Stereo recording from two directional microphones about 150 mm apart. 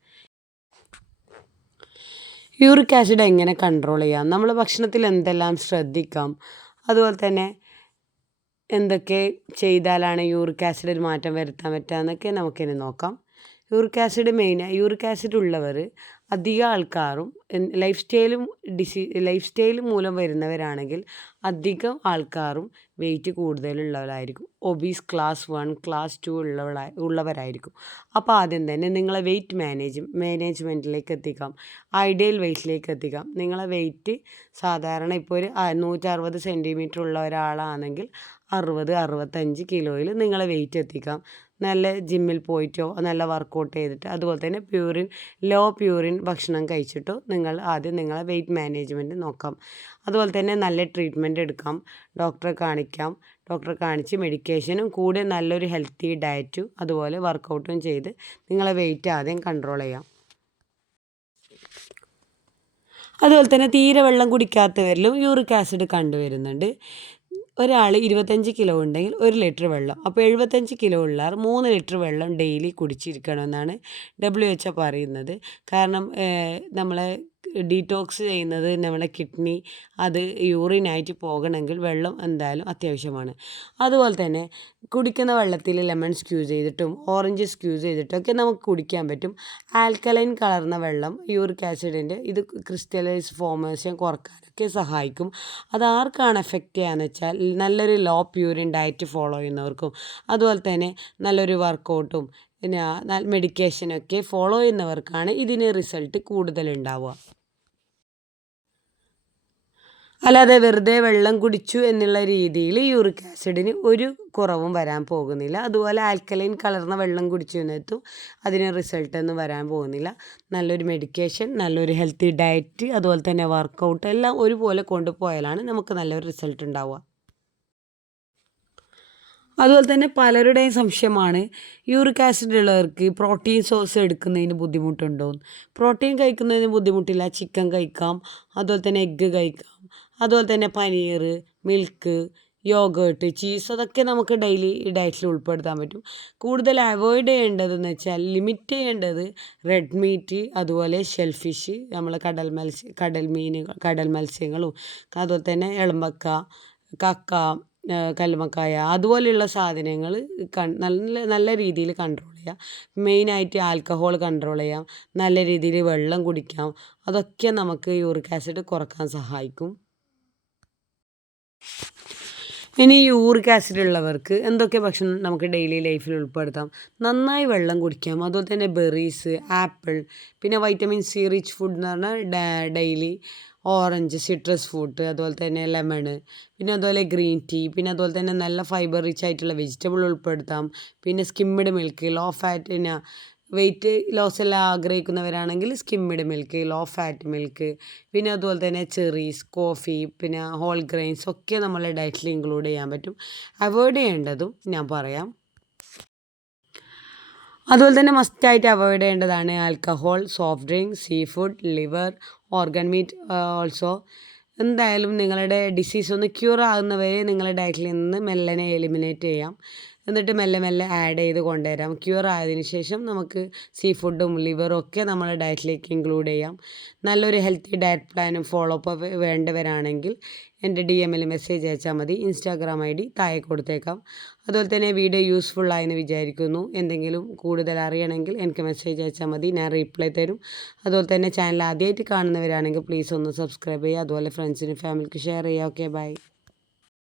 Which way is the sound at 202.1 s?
30° right (ahead or behind).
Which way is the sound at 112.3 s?
25° right (ahead or behind).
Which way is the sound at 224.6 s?
30° right (ahead or behind).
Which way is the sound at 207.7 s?
25° right (ahead or behind).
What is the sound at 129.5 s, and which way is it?
Speech, 70° right (ahead or behind).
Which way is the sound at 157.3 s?
40° right (ahead or behind).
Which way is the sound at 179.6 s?
20° right (ahead or behind).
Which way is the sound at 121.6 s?
40° right (ahead or behind).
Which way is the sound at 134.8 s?
50° right (ahead or behind).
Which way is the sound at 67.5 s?
45° right (ahead or behind).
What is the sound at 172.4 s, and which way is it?
Speech, 25° right (ahead or behind).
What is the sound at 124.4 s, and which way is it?
Speech, 30° right (ahead or behind).